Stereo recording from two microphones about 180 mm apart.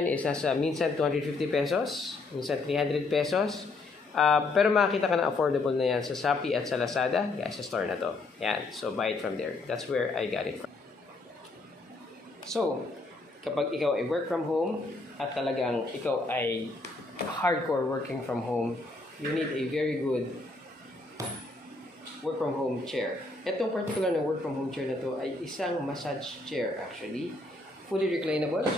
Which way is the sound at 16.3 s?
10° left (ahead or behind).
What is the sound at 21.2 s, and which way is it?
Vehicle, 20° right (ahead or behind).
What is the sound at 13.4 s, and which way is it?
Speech, centre (ahead or behind).